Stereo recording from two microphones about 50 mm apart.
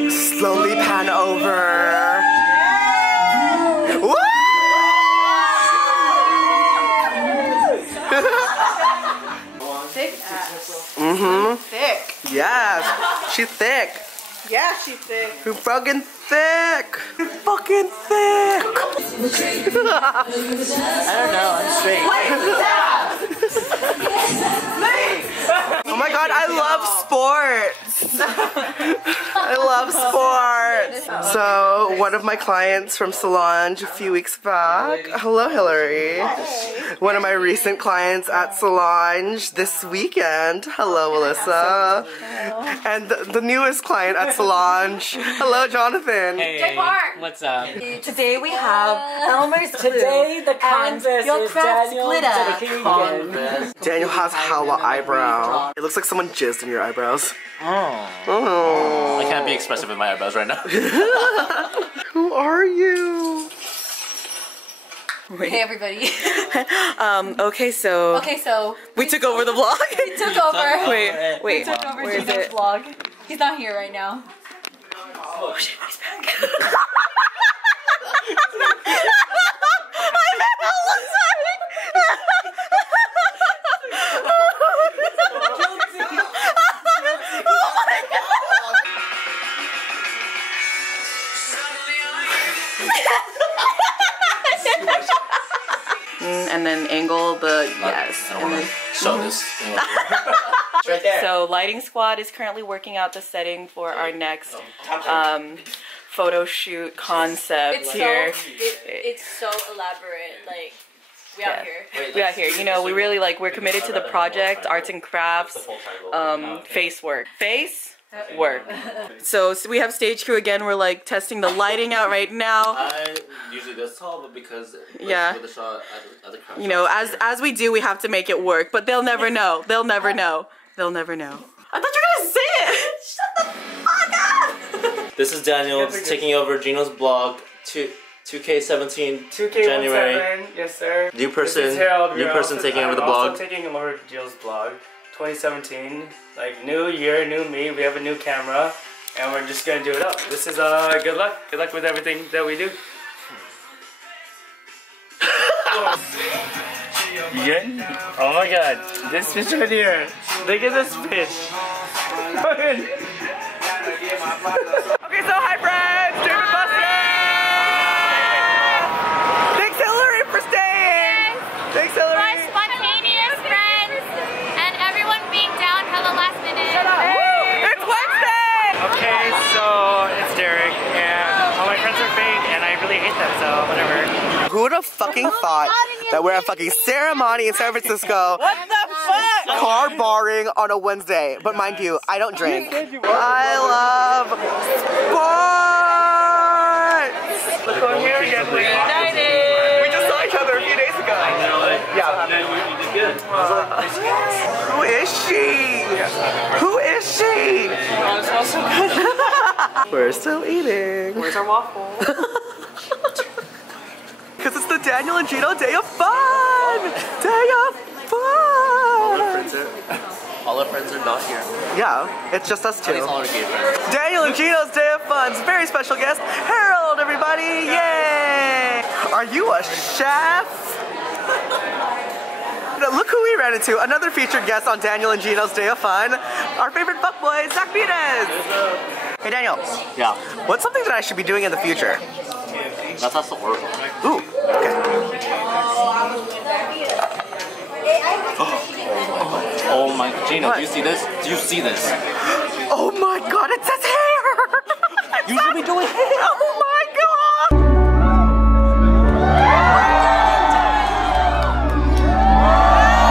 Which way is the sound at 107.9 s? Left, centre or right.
Centre.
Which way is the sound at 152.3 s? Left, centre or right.
Centre.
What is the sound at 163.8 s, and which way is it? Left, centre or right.
Music, right.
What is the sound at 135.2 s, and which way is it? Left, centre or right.
A woman's voice, centre.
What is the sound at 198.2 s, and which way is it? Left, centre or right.
A man's voice, centre.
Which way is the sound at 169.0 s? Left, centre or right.
Right.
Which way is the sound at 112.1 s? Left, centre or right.
Right.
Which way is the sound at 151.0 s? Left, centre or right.
Centre.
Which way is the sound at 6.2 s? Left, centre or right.
Right.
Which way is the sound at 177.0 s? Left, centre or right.
Left.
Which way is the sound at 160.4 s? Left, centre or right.
Left.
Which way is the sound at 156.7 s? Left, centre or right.
Right.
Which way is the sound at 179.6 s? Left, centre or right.
Centre.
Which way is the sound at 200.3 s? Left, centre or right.
Right.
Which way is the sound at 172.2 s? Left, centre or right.
Right.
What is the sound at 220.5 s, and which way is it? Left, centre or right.
Speech, centre.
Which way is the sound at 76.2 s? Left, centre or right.
Right.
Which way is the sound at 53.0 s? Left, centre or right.
Right.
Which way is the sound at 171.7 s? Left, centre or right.
Right.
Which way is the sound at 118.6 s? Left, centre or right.
Centre.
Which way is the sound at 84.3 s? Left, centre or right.
Right.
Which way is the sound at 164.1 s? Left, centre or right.
Right.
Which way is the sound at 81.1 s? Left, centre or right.
Centre.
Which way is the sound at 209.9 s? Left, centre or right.
Centre.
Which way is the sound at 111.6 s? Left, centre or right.
Centre.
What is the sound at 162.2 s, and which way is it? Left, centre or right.
Speech, right.